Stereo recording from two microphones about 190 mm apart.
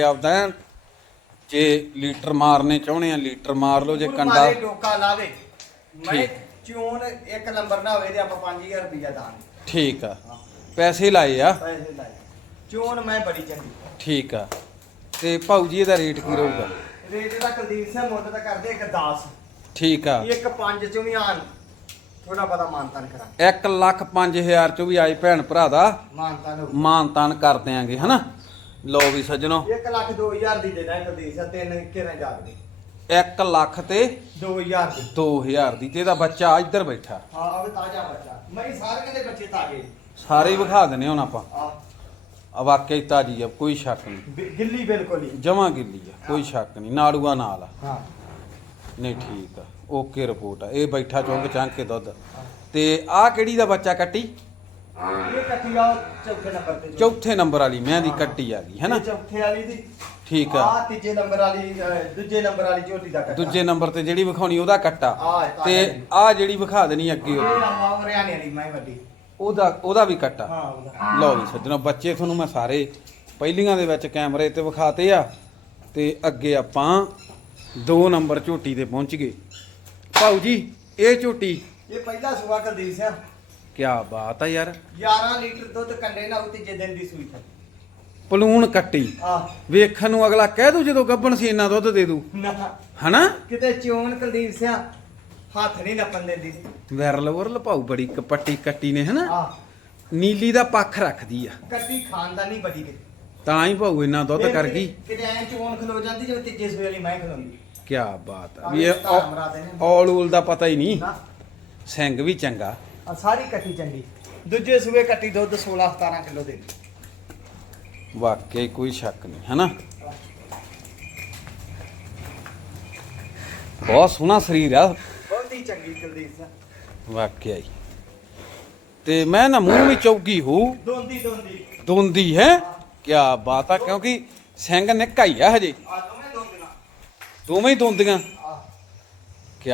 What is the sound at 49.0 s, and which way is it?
A man's voice, 5° left (ahead or behind).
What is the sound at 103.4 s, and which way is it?
A man's voice, centre (ahead or behind).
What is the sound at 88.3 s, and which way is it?
A man's voice, 10° left (ahead or behind).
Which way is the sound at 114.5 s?
45° left (ahead or behind).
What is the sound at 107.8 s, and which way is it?
A man's voice, centre (ahead or behind).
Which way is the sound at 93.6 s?
30° left (ahead or behind).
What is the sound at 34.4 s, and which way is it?
Speech, 15° left (ahead or behind).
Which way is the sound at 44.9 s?
20° left (ahead or behind).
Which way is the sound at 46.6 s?
Centre (ahead or behind).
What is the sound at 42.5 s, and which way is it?
A man's voice, 5° left (ahead or behind).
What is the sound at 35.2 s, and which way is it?
A man's voice, centre (ahead or behind).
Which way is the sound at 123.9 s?
5° right (ahead or behind).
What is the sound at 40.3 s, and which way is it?
A man's voice, 10° left (ahead or behind).